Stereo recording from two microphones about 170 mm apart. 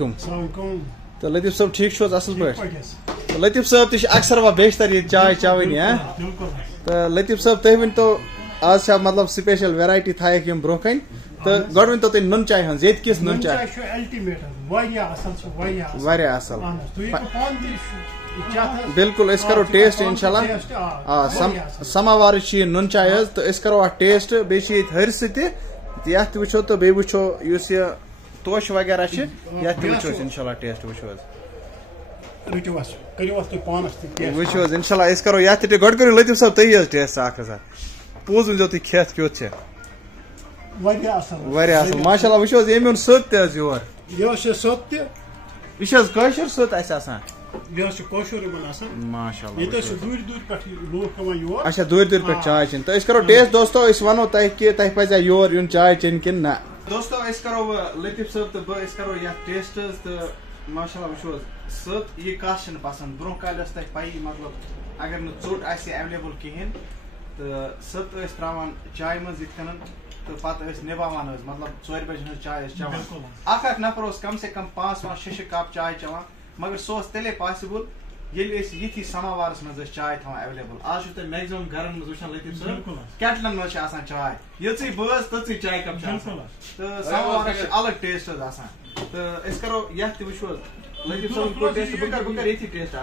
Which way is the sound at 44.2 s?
90° right.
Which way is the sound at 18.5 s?
25° right (ahead or behind).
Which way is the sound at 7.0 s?
20° right (ahead or behind).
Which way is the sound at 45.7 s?
10° right (ahead or behind).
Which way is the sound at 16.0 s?
20° right (ahead or behind).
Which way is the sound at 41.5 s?
20° right (ahead or behind).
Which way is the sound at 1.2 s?
25° right (ahead or behind).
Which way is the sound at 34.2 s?
20° right (ahead or behind).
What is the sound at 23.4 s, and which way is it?
Speech, 25° right (ahead or behind).